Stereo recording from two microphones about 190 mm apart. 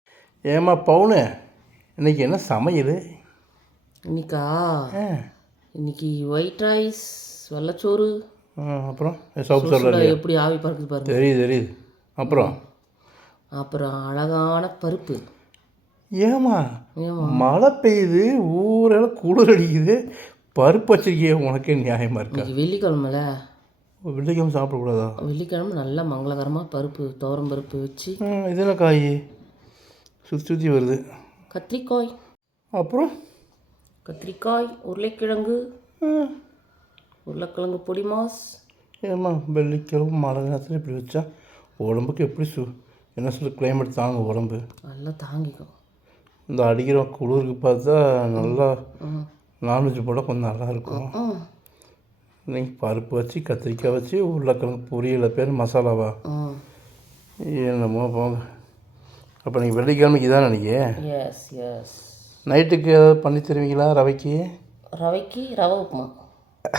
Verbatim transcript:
ஏம்மா பவுனு, இன்றைக்கி என்ன சமையல்? இன்னைக்கா இன்னைக்கு ஒயிட் ரைஸ், வெள்ளைச்சோறு. அப்புறம் சவுப்பு சொல்ல எப்படி ஆவி பறக்குது பாருங்க. தெரியுது தெரியுது. அப்புறம் அப்புறம் அழகான பருப்பு. ஏமா மழை பெய்யுது, ஊரெல்லாம் குளிர் அடிக்குது, பருப்பு வச்சிருக்கிய, உனக்கே நியாயமாக இருக்கு? வெள்ளிக்கிழமைல வெள்ளிக்கிழமை சாப்பிடக்கூடாதா? வெள்ளிக்கிழமை நல்லா மங்களகரமாக பருப்பு, துவரம் பருப்பு வச்சு. இதெல்லாம் காய் சுற்றி சுற்றி வருது. கத்திரிக்காய், அப்புறம் கத்திரிக்காய், உருளைக்கிழங்கு, உருளைக்கிழங்கு பொடி மாஸ். ஏம்மா வெள்ளிக்கிழமை மழை நேரத்தில் இப்படி வச்சா உடம்புக்கு எப்படி சு என்ன சொல்லி கிளைமேட் தாங்க? உடம்பு நல்லா தாங்கிக்கும். இந்த அடிக்கிற குளிருக்கு பார்த்தா நல்லா நான்வெஜ் போட கொஞ்சம் நல்லாயிருக்கும். நீங்கள் பருப்பு வச்சு கத்திரிக்காய் வச்சு உருளைக்கிழங்கு பொரியல் பேர் மசாலாவா? என்னமோ போங்க. அப்போ நீங்கள் வெள்ளிக்கிழமைக்கு தான் நினைக்க? S S. நைட்டுக்கு ஏதாவது பண்ணி தருவீங்களா? ரவைக்கு ரவைக்கு ரவை உப்புமா.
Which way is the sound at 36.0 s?
5° right (ahead or behind).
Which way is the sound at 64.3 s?
15° left (ahead or behind).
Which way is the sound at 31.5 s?
25° left (ahead or behind).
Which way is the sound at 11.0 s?
10° right (ahead or behind).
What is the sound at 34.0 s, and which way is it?
Speech, 10° left (ahead or behind).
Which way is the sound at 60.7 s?
10° left (ahead or behind).